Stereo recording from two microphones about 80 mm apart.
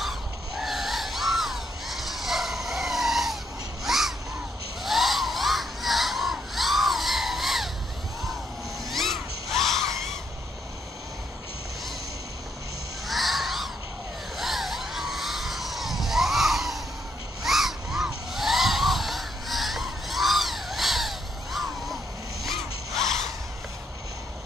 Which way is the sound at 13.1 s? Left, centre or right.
Centre.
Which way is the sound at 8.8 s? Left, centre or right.
Centre.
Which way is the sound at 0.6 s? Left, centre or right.
Centre.